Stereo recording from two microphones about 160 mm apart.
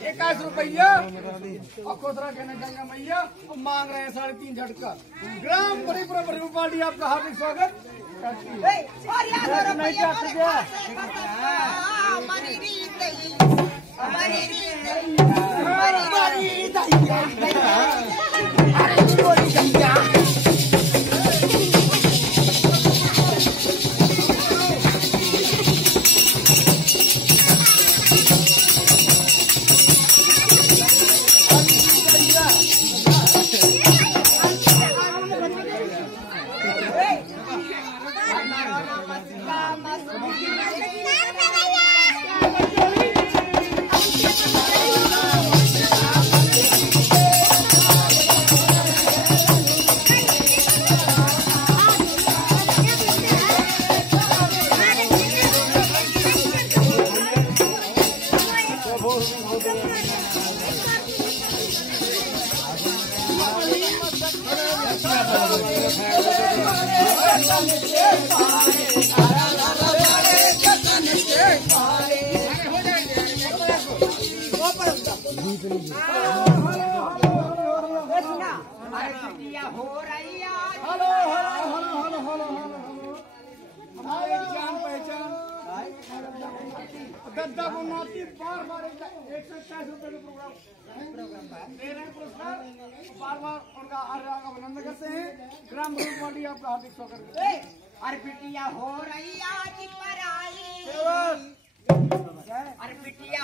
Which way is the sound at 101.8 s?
5° left (ahead or behind).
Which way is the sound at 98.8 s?
5° left (ahead or behind).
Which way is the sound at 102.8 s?
5° left (ahead or behind).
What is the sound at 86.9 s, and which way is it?
Chatter, centre (ahead or behind).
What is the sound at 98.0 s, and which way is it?
A woman's voice, centre (ahead or behind).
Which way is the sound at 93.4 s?
10° left (ahead or behind).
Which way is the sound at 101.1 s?
15° left (ahead or behind).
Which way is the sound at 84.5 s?
10° left (ahead or behind).